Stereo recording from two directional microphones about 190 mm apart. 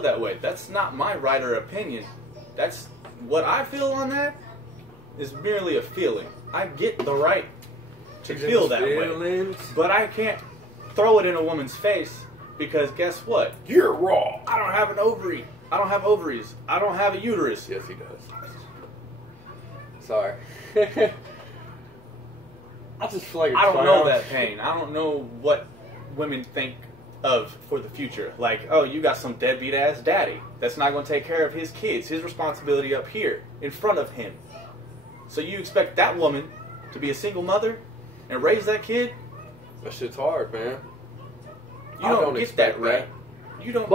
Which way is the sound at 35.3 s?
15° right (ahead or behind).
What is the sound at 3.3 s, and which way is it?
A man's voice, 15° right (ahead or behind).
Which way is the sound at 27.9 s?
15° right (ahead or behind).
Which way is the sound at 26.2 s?
15° right (ahead or behind).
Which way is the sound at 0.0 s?
15° right (ahead or behind).